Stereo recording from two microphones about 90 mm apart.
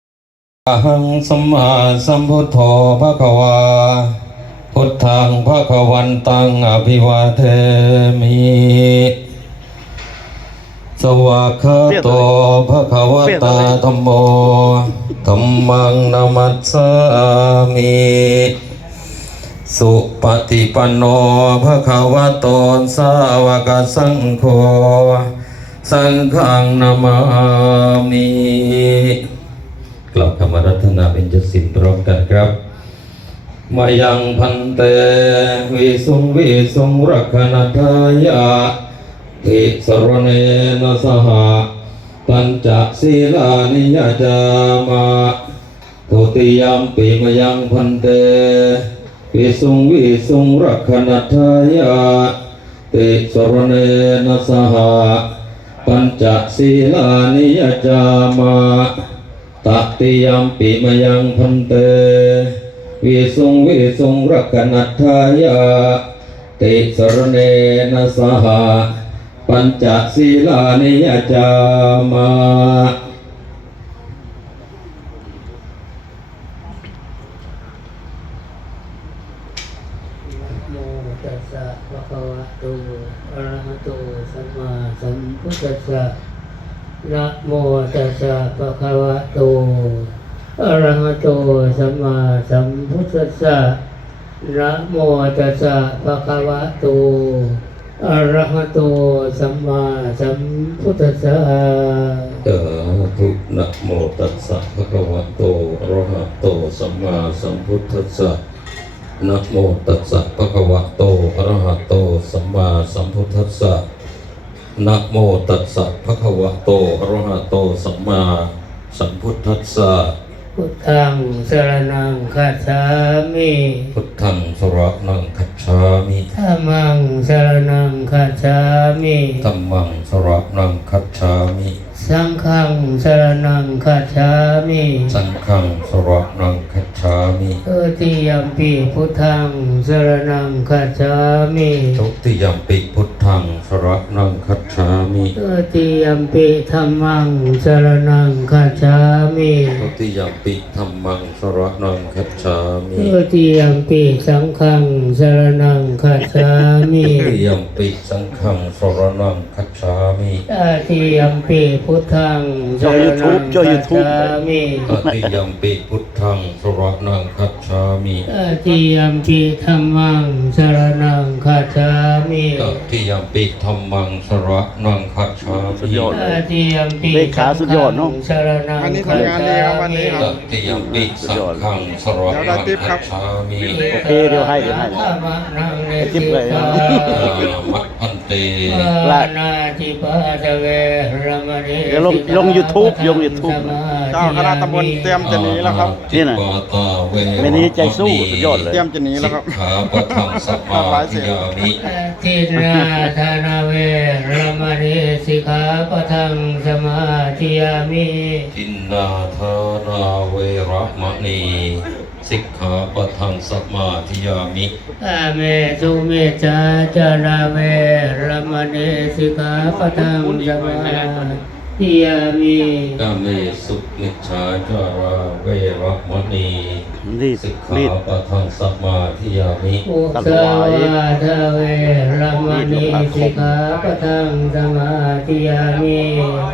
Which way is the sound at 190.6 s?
40° right (ahead or behind).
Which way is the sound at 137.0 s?
25° right (ahead or behind).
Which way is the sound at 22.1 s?
20° right (ahead or behind).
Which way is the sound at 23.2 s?
10° right (ahead or behind).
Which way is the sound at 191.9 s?
15° right (ahead or behind).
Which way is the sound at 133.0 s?
40° right (ahead or behind).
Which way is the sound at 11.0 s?
65° right (ahead or behind).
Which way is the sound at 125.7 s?
45° right (ahead or behind).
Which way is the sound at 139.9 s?
35° right (ahead or behind).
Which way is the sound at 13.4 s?
75° right (ahead or behind).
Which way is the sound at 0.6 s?
45° right (ahead or behind).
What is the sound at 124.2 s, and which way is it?
Speech, 60° right (ahead or behind).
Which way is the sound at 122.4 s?
50° right (ahead or behind).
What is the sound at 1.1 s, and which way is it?
Speech, 30° right (ahead or behind).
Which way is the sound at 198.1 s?
35° right (ahead or behind).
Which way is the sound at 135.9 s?
50° right (ahead or behind).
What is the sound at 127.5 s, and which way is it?
Mantra, 40° right (ahead or behind).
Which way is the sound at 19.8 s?
20° right (ahead or behind).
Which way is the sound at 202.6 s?
20° right (ahead or behind).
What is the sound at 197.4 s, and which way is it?
A man's voice, 25° right (ahead or behind).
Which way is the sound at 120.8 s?
50° right (ahead or behind).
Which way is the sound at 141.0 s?
30° right (ahead or behind).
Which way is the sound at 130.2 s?
45° right (ahead or behind).